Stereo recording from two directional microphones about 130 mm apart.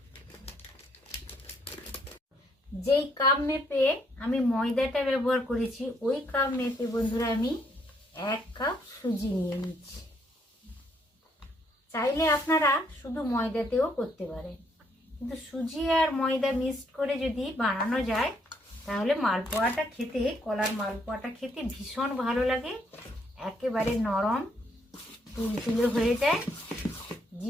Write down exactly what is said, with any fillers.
যেই কাপ মেপে আমি ময়দাটা ব্যবহার করেছি ওই কাপ মেপে বন্ধুরা আমি এক কাপ সুজি নিয়ে নিচ্ছি। চাইলে আপনারা শুধু ময়দাতেও করতে পারেন, কিন্তু সুজি আর ময়দা মিক্সড করে যদি বানানো যায় তাহলে মালপোয়াটা খেতে, কলার মালপোয়াটা খেতে ভীষণ ভালো লাগে, একেবারে নরম তুলতুলে হয়ে যায়।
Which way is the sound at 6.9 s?
30° left (ahead or behind).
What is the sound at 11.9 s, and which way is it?
A woman's voice, 25° left (ahead or behind).